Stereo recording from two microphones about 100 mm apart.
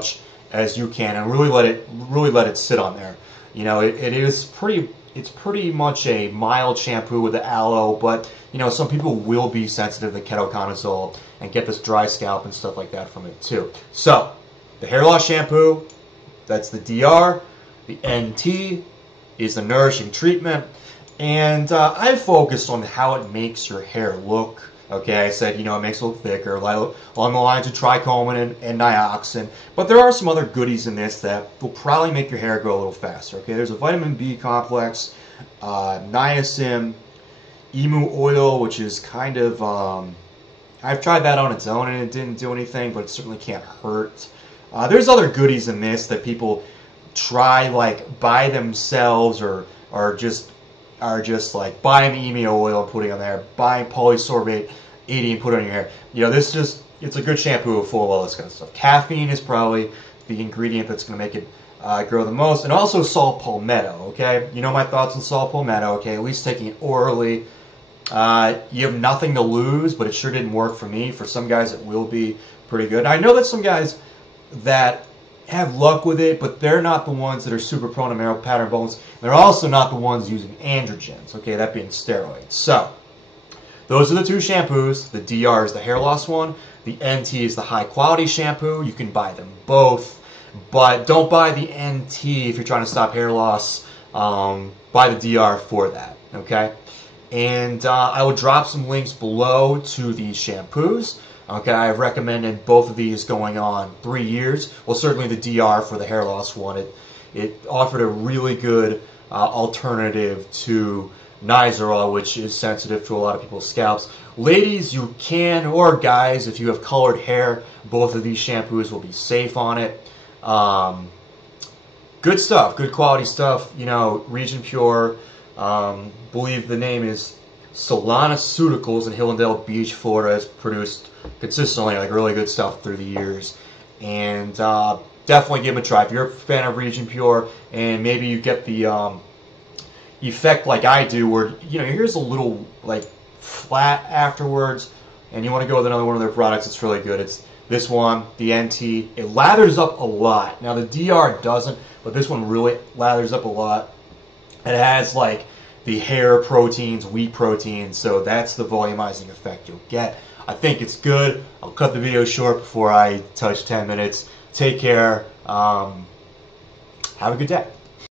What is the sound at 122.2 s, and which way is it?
Speech, 15° left (ahead or behind).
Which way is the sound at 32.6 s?
5° left (ahead or behind).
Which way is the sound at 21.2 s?
15° left (ahead or behind).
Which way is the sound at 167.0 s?
20° left (ahead or behind).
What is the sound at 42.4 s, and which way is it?
Speech, 5° left (ahead or behind).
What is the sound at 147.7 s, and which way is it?
Speech, 15° left (ahead or behind).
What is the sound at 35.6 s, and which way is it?
Speech, 5° left (ahead or behind).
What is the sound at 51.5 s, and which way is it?
Speech, 10° left (ahead or behind).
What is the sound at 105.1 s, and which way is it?
Speech, 10° left (ahead or behind).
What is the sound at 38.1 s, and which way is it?
Speech, 5° left (ahead or behind).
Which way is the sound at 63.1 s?
10° left (ahead or behind).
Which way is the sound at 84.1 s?
15° left (ahead or behind).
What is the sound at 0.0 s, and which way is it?
Speech, 15° left (ahead or behind).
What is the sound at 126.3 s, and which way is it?
Speech, 15° left (ahead or behind).